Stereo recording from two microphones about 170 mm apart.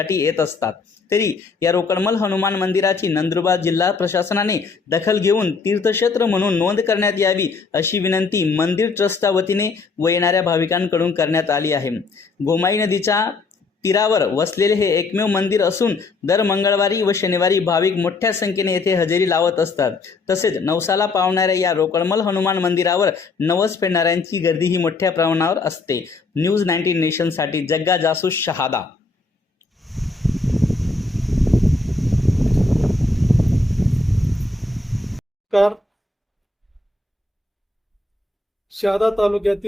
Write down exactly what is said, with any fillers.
येत असतात। तरी या रोकडमल हनुमान मंदिराची नंदुरबार जिल्हा प्रशासनाने दखल घेऊन तीर्थक्षेत्र म्हणून नोंद करण्यात यावी अशी विनंती मंदिर ट्रस्टच्या वतीने व येणाऱ्या भाविकांकडून करण्यात आली आहे। गोमाई नदीच्या तीरावर वसलेले हे एकमेव मंदिर असून दर मंगळवारी व शनिवारी भाविक मोठ्या संख्येने येथे हजेरी लावत असतात। तसेच नवसाला पावणाऱ्या या रोकडमल हनुमान मंदिरावर नवस फेडणाऱ्यांची गर्दीही मोठ्या प्रमाणावर असते। न्यूज नाईन्टीन नेशन साठी जग्गा जासूस शहादा। शहादा तालुक्यातील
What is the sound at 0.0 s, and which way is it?
Speech, 15° left (ahead or behind).